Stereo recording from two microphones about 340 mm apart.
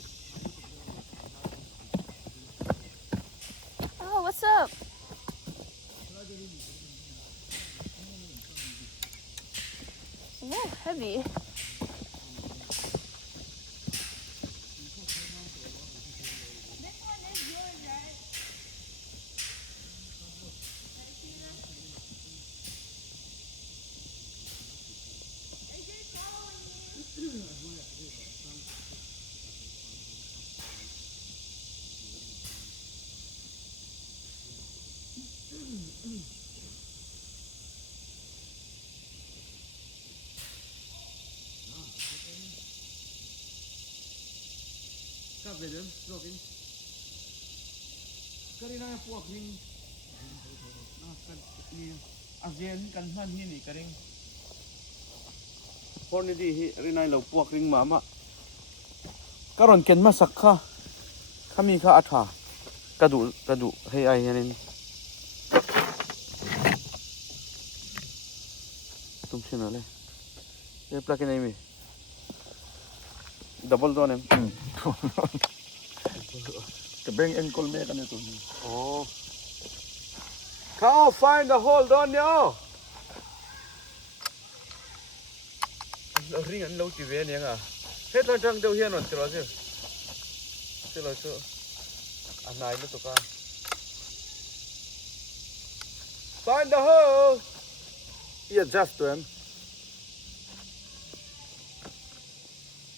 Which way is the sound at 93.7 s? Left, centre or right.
Centre.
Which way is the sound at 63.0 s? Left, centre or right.
Centre.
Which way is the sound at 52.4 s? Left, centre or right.
Centre.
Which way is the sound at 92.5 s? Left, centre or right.
Centre.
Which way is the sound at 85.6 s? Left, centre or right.
Centre.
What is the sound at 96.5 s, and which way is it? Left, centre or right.
Speech, centre.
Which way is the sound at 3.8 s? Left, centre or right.
Centre.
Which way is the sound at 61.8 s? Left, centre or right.
Left.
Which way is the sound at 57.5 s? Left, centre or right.
Left.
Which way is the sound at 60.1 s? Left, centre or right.
Left.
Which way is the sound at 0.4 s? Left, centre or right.
Left.